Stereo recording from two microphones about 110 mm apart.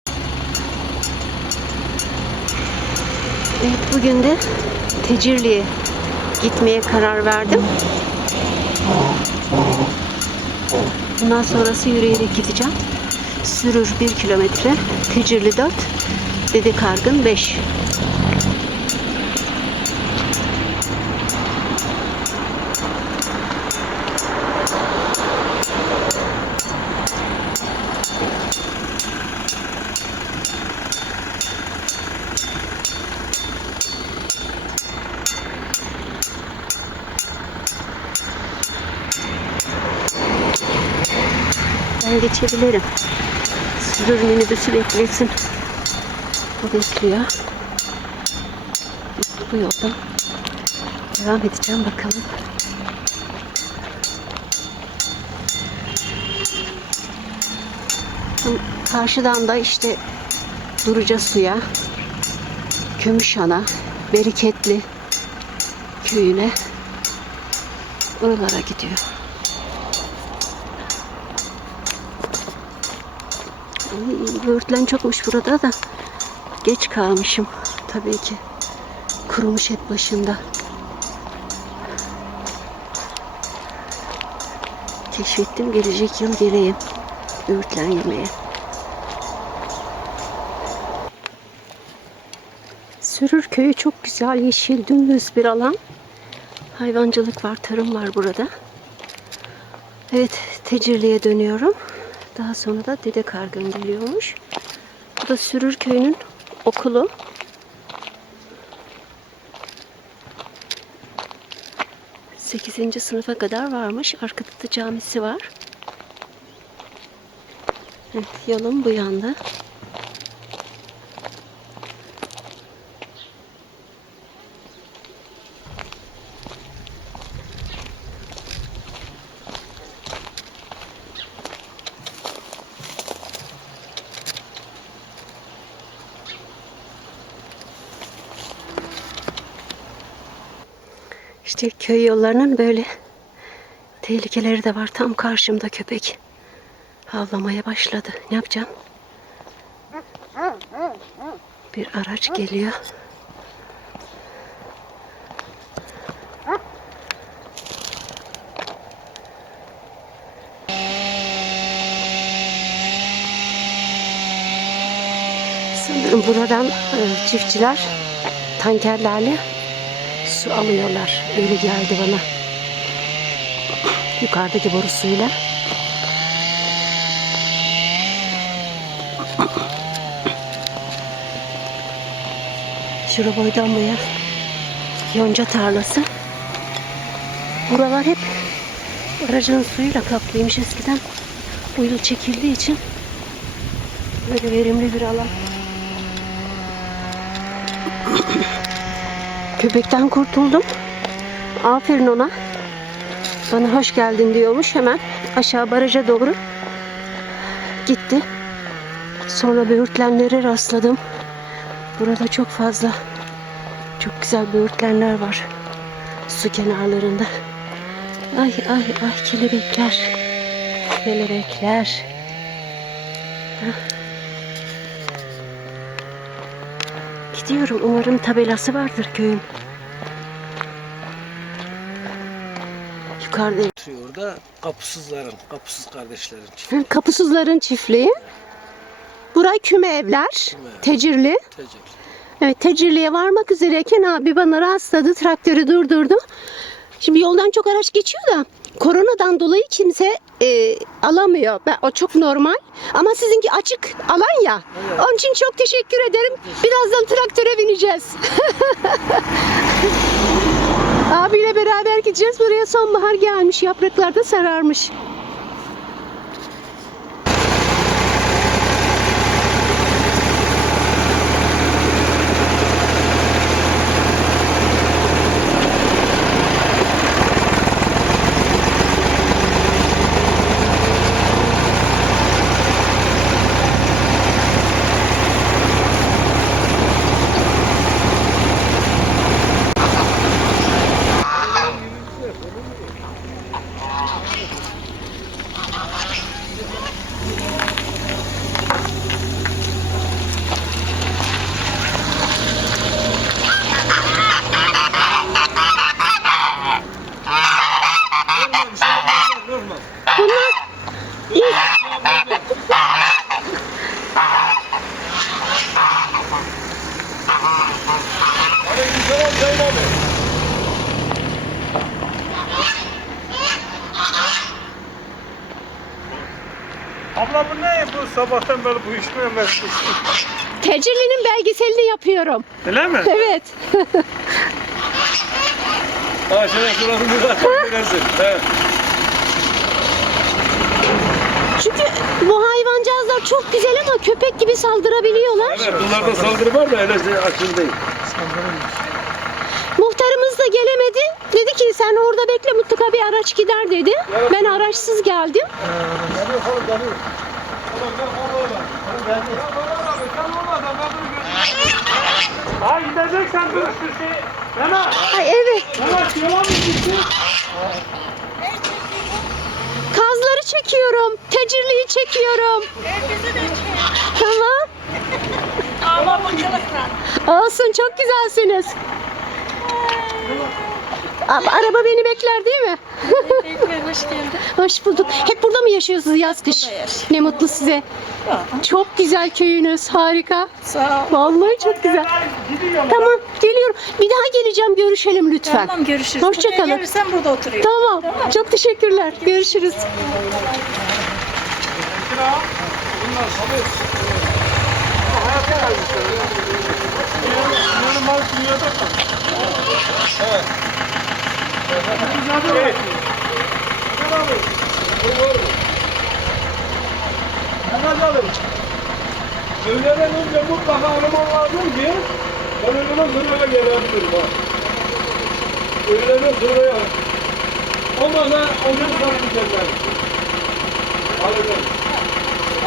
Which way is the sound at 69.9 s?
55° right (ahead or behind).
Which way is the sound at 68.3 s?
30° right (ahead or behind).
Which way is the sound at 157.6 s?
60° right (ahead or behind).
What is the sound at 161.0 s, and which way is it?
Chainsaw, 60° right (ahead or behind).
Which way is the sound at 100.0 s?
15° right (ahead or behind).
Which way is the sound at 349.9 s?
60° right (ahead or behind).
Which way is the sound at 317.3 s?
35° left (ahead or behind).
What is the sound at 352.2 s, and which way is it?
Speech, 55° right (ahead or behind).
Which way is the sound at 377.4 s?
60° right (ahead or behind).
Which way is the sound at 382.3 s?
45° right (ahead or behind).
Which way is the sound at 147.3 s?
20° right (ahead or behind).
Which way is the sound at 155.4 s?
15° left (ahead or behind).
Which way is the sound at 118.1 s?
20° right (ahead or behind).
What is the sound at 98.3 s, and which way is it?
Speech, 15° right (ahead or behind).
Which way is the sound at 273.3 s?
5° right (ahead or behind).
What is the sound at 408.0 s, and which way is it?
Speech, 35° right (ahead or behind).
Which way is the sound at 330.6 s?
60° right (ahead or behind).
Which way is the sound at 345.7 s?
10° left (ahead or behind).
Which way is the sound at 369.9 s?
60° right (ahead or behind).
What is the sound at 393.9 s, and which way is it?
Speech, 40° right (ahead or behind).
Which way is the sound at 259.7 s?
35° left (ahead or behind).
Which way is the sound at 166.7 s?
60° right (ahead or behind).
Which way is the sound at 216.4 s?
25° right (ahead or behind).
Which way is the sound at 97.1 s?
15° right (ahead or behind).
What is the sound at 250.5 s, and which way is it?
Speech, 45° right (ahead or behind).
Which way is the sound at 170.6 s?
50° right (ahead or behind).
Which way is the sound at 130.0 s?
Centre (ahead or behind).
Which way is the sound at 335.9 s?
35° left (ahead or behind).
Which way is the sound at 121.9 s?
5° left (ahead or behind).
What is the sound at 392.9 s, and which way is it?
Speech, centre (ahead or behind).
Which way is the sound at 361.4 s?
5° left (ahead or behind).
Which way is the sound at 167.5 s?
25° right (ahead or behind).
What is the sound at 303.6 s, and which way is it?
Goose, 50° right (ahead or behind).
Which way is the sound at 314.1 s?
30° left (ahead or behind).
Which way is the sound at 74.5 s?
20° right (ahead or behind).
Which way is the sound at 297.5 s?
20° left (ahead or behind).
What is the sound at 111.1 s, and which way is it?
Walk, centre (ahead or behind).